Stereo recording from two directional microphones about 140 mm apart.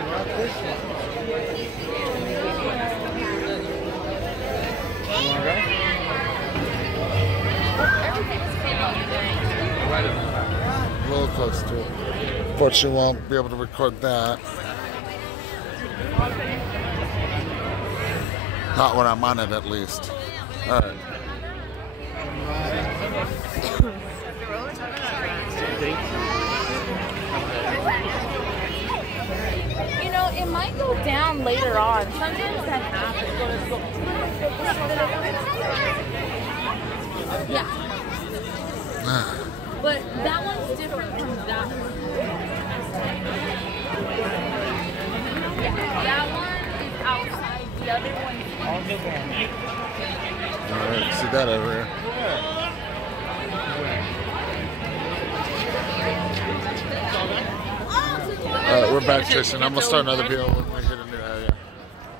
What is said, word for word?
Roller coaster. But you won't be able to record that. Not when I'm on it, at least. Alright. You know, it might go down later on. Sometimes that happens. Yeah. But that one's different from that one. Yeah, that one is outside. The other one is inside. Alright, see that over here. Alright, we're back, Tristan. I'm gonna start another video when we hit a new area.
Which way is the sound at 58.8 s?
15° left (ahead or behind).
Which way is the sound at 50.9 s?
15° left (ahead or behind).